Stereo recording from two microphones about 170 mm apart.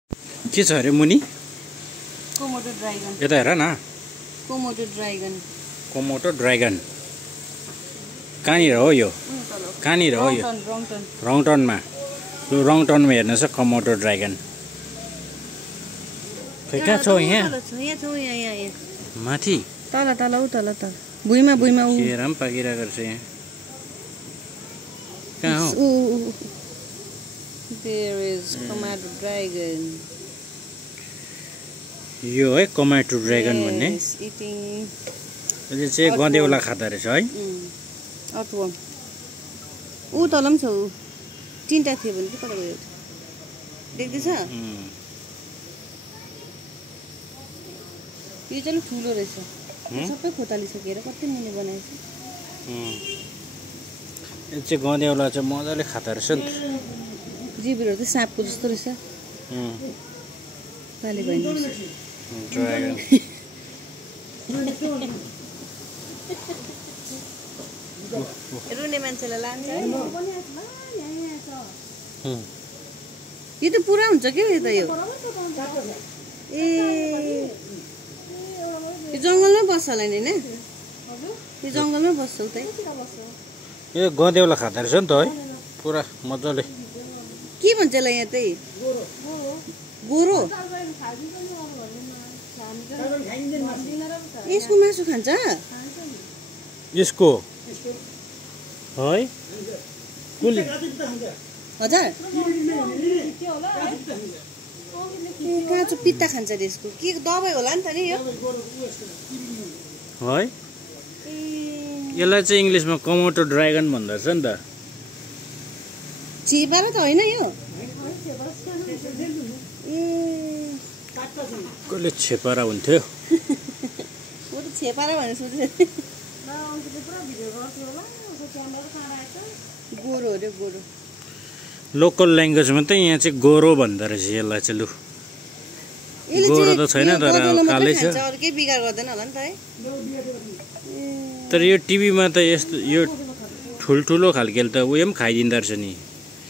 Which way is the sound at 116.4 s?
60° right (ahead or behind).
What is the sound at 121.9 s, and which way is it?
Speech, 25° right (ahead or behind).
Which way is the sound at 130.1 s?
65° right (ahead or behind).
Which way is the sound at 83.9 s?
5° right (ahead or behind).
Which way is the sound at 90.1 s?
65° right (ahead or behind).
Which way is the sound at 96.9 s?
Centre (ahead or behind).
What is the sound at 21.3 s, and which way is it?
A man's voice, 80° right.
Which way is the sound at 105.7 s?
65° right (ahead or behind).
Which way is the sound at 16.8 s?
10° left (ahead or behind).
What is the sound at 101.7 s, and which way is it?
A woman's voice, 70° right (ahead or behind).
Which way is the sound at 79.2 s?
60° right (ahead or behind).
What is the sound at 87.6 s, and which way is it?
A woman's voice, 65° right (ahead or behind).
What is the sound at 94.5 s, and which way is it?
A woman's voice, 70° right (ahead or behind).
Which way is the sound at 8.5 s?
5° right (ahead or behind).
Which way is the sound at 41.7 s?
50° right (ahead or behind).